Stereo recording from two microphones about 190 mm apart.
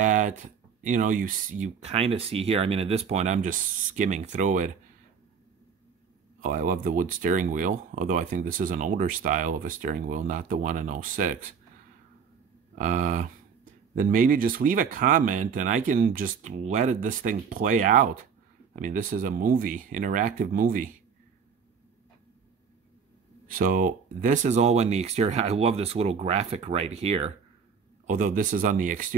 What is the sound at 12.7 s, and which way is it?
Speech, 40° right (ahead or behind).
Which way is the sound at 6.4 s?
45° right (ahead or behind).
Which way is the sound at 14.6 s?
45° right (ahead or behind).